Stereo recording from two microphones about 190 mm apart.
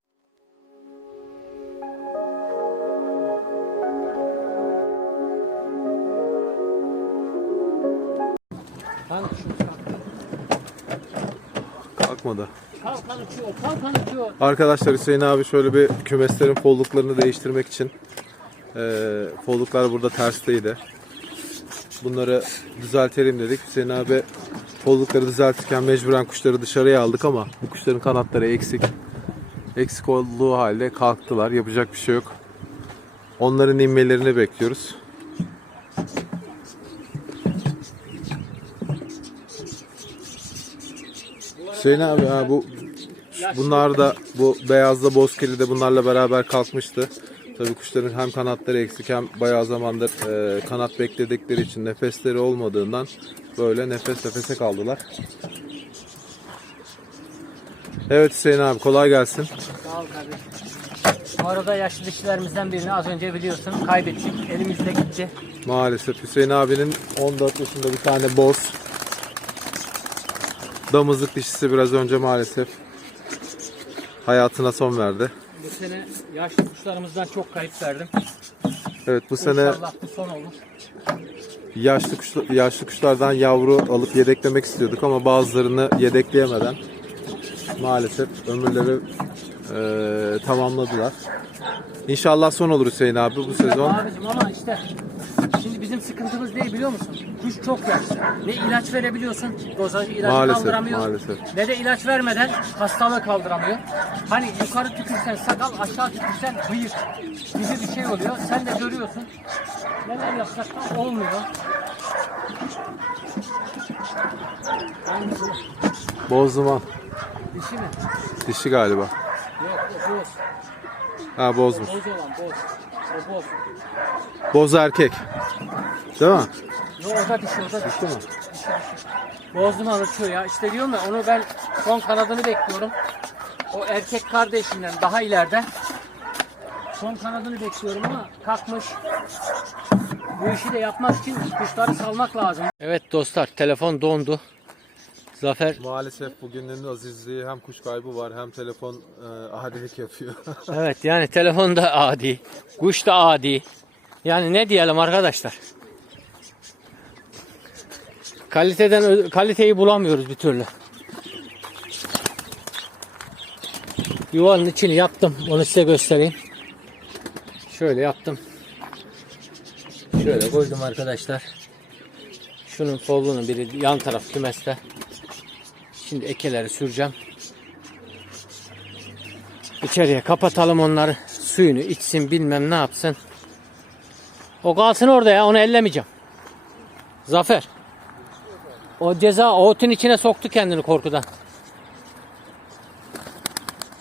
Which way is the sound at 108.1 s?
5° left (ahead or behind).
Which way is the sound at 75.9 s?
65° right (ahead or behind).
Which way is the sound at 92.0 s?
10° left (ahead or behind).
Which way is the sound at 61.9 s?
20° left (ahead or behind).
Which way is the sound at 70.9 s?
Centre (ahead or behind).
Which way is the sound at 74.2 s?
Centre (ahead or behind).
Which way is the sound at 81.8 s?
10° left (ahead or behind).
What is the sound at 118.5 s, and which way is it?
Speech, centre (ahead or behind).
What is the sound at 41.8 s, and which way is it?
Speech, 20° left (ahead or behind).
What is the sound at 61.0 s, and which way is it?
Vehicle, 5° left (ahead or behind).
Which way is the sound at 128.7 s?
55° left (ahead or behind).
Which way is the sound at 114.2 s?
25° right (ahead or behind).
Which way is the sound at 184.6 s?
Centre (ahead or behind).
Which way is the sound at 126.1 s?
10° left (ahead or behind).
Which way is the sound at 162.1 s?
5° left (ahead or behind).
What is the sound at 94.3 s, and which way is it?
Speech, 15° left (ahead or behind).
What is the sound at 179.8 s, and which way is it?
Speech, 10° left (ahead or behind).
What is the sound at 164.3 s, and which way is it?
Speech, 10° left (ahead or behind).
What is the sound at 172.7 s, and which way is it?
Speech, centre (ahead or behind).